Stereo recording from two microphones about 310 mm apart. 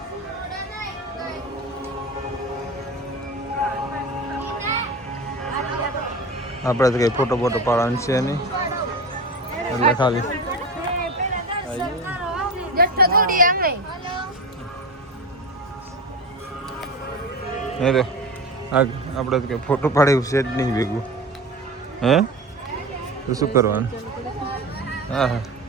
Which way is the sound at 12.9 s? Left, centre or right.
Right.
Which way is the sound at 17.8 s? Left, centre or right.
Centre.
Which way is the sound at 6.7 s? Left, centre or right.
Centre.